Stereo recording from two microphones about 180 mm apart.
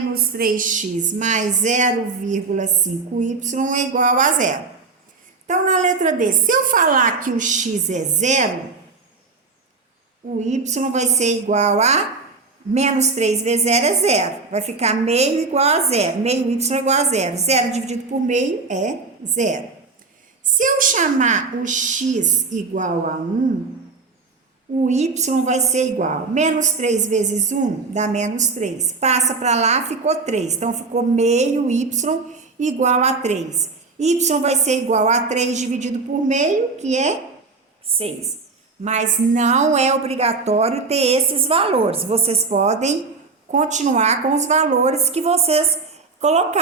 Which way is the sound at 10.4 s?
40° right (ahead or behind).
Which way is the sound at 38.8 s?
40° right (ahead or behind).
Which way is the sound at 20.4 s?
45° right (ahead or behind).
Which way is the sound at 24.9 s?
40° right (ahead or behind).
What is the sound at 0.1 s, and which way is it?
A woman's voice, 55° right (ahead or behind).